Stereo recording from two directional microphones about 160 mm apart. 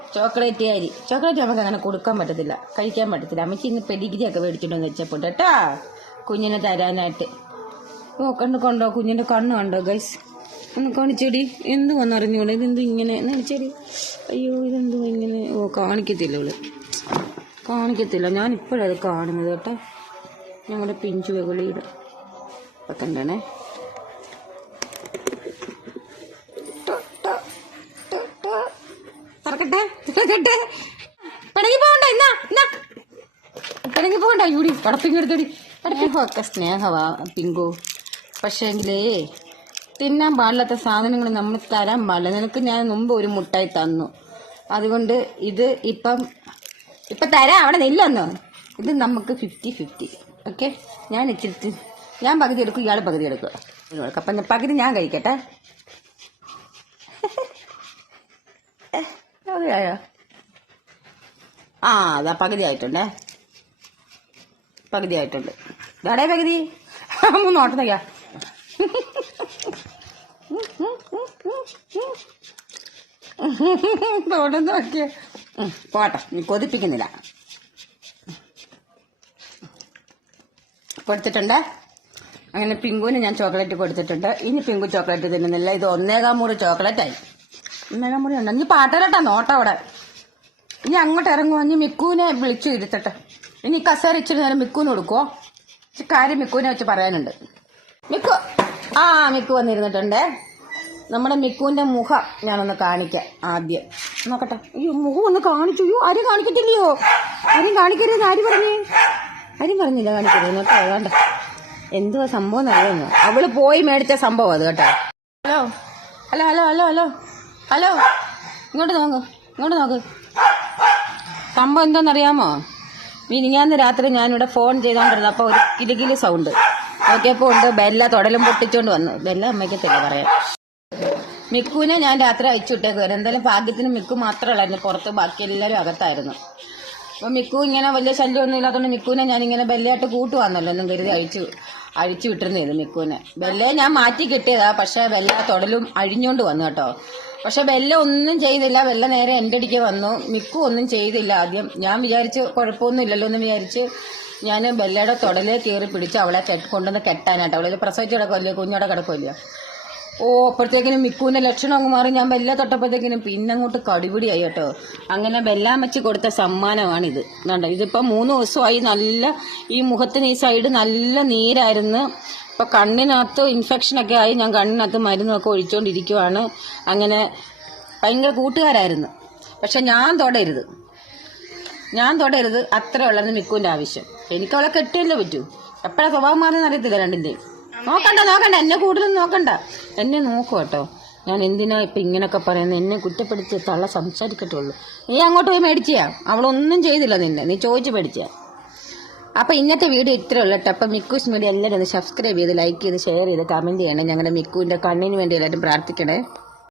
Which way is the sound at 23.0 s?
25° right (ahead or behind).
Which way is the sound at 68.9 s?
25° right (ahead or behind).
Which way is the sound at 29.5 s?
30° right (ahead or behind).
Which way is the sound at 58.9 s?
20° right (ahead or behind).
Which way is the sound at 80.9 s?
20° right (ahead or behind).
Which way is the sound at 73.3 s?
25° right (ahead or behind).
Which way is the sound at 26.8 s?
30° right (ahead or behind).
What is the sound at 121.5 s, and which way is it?
A woman's voice, 35° right (ahead or behind).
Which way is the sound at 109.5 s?
20° right (ahead or behind).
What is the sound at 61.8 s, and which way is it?
A woman's voice, 20° right (ahead or behind).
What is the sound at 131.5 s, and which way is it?
Speech, 25° right (ahead or behind).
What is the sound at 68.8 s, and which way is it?
Dog, 25° right (ahead or behind).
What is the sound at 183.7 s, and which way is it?
A woman's voice, 30° right (ahead or behind).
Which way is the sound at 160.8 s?
30° right (ahead or behind).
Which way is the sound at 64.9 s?
20° right (ahead or behind).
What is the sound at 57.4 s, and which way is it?
Dog, 20° right (ahead or behind).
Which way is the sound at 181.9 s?
30° right (ahead or behind).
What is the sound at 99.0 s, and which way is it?
A woman's voice, 30° right (ahead or behind).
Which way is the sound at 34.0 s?
35° right (ahead or behind).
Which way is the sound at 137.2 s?
25° right (ahead or behind).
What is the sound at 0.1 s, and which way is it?
A woman's voice, 40° right (ahead or behind).